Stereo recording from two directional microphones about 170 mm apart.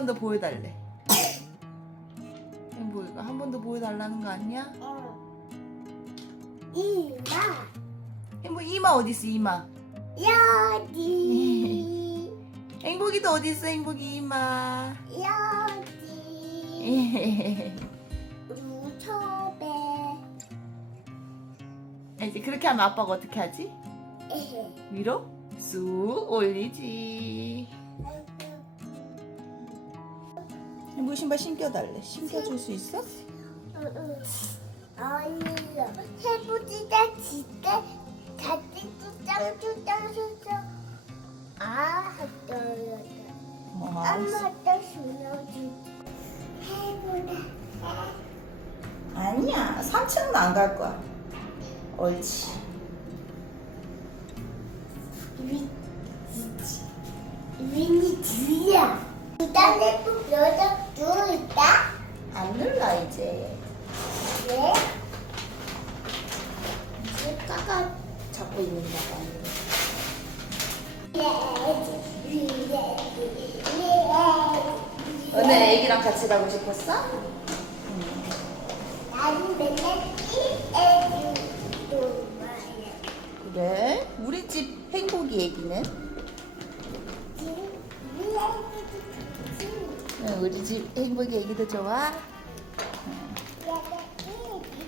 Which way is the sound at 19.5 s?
20° right (ahead or behind).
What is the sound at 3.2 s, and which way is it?
A woman's voice, 15° left (ahead or behind).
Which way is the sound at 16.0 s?
Centre (ahead or behind).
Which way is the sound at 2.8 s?
15° left (ahead or behind).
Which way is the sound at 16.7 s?
15° left (ahead or behind).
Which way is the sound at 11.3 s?
15° left (ahead or behind).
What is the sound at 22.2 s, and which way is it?
A woman's voice, 10° left (ahead or behind).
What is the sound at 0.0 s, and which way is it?
A woman's voice, 15° left (ahead or behind).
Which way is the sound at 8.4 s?
15° left (ahead or behind).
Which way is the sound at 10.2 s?
25° right (ahead or behind).